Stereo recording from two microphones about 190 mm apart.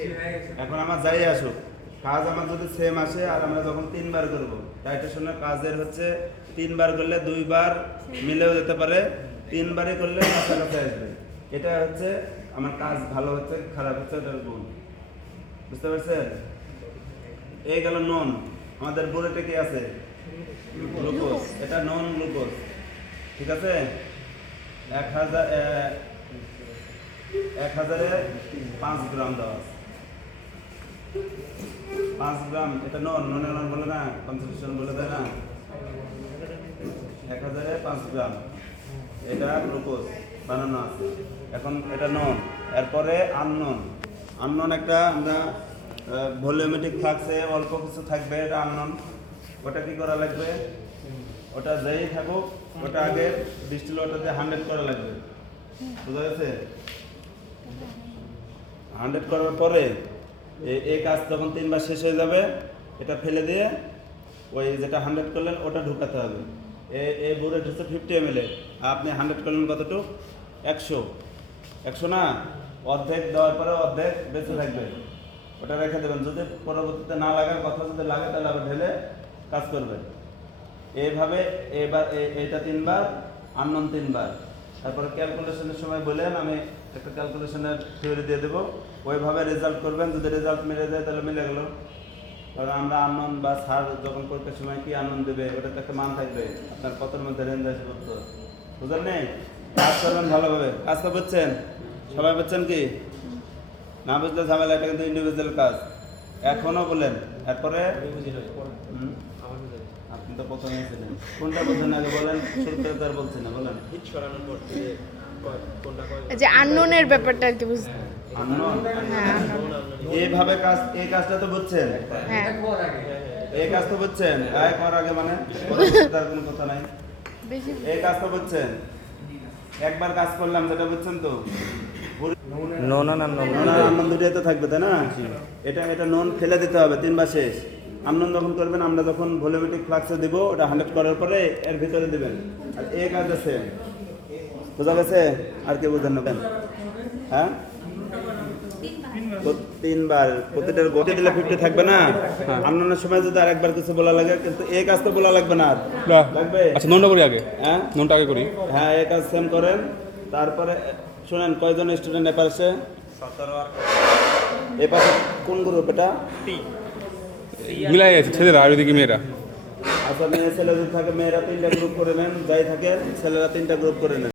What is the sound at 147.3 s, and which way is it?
A man's voice, 20° right (ahead or behind).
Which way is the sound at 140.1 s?
20° right (ahead or behind).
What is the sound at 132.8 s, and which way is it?
A man's voice, 15° left (ahead or behind).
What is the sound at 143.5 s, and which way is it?
A man's voice, 20° right (ahead or behind).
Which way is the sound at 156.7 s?
30° right (ahead or behind).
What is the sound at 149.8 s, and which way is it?
A man's voice, 20° right (ahead or behind).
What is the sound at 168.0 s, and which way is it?
A man's voice, 30° right (ahead or behind).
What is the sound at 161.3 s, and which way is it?
A man's voice, 35° right (ahead or behind).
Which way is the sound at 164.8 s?
25° right (ahead or behind).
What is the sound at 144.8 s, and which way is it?
A man's voice, 20° right (ahead or behind).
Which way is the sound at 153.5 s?
50° right (ahead or behind).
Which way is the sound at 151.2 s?
45° right (ahead or behind).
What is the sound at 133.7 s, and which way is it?
A man's voice, 20° right (ahead or behind).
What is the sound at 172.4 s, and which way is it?
A man's voice, 25° right (ahead or behind).